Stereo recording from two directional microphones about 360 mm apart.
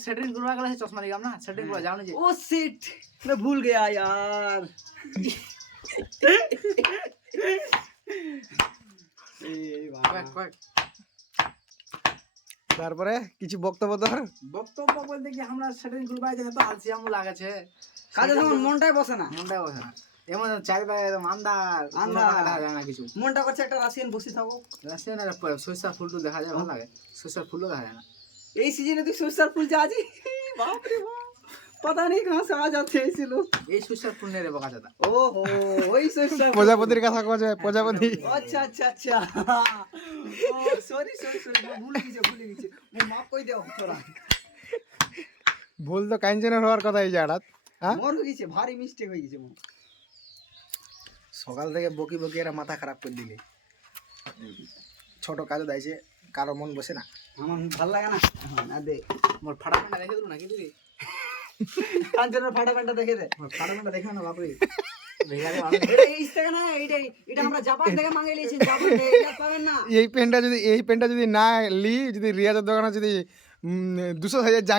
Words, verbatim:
सेटरिंग करवा के चश्मा दिखाम ना सेटरिंग करवा जाओ नीचे। ओ शिट मैं भूल गया यार। ए बाबा कय তারপরে কিছু বক্তব্য ধর। বক্তব্য বলতে কি আমরা সেটরিং করবা জানি তো আলসি আমু লাগাছে কাজে সময় মনটাই বসে না মনটাই বসে না এমন চাইবা একদম আন্দার আন্দার দেখা না কিছু মনটা করছে একটা রাশিয়ান বসে থাকো রাশিয়ান আর সরষার ফুলটো দেখা যায় ভালো লাগে সরষার ফুলও দেখা যায় না এই সিজনে তুই সরষার ফুল যা আজি বাপ রে বাপ पता नहीं कहां से आ जाते हैं ऐसे लोग এই সরষার ফুল নেরে বকা দাদা ওহো ওই সরষার প্রজাপতির কথা কয় যায় প্রজাপতি আচ্ছা আচ্ছা আচ্ছা ও সরি সরি সরি ভুলে গেছি ভুলে গেছি মো মাফ কই দাও তোরা ভুল তো কাঞ্চনের হওয়ার কথাই জাড়াত হ্যাঁ মোর হই গেছে ভারী মিস্টেক হই গেছে মো সকাল থেকে বকি বকি এরা মাথা খারাপ করে দিলে ছোট কাজ দাইছে কারো মন বসে না আমার ভালো লাগে না না দে মোর ফাড়া ফাড়া রেখে দিল না কি তুই কাঞ্চনের ফাটা ফাটা দেখে দে ফাটা ফাটা দেখে না বাপরে বেগারে মানুষ এই থেকে না এইটাই এটা আমরা জাপান থেকে মাঙ্গাই লিয়েছি জাপান থেকে এটা পাবেন না এই পেনটা যদি এই পেনটা যদি না লি যদি রিয়াজের দোকানে যদি দুশো হাজার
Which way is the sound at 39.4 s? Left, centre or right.
Centre.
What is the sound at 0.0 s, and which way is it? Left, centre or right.
Speech, centre.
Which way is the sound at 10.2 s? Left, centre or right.
Centre.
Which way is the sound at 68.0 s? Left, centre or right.
Left.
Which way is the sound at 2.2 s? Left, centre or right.
Left.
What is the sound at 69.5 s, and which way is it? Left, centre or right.
A man's voice, left.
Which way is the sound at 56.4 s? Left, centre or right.
Centre.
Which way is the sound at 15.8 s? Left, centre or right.
Centre.